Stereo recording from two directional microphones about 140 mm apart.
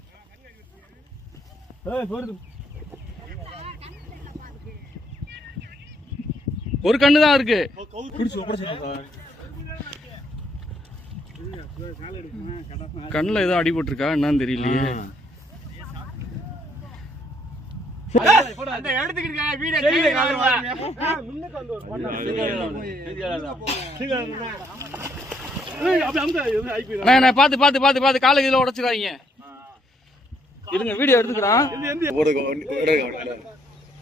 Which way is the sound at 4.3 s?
70° right (ahead or behind).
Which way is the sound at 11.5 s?
45° left (ahead or behind).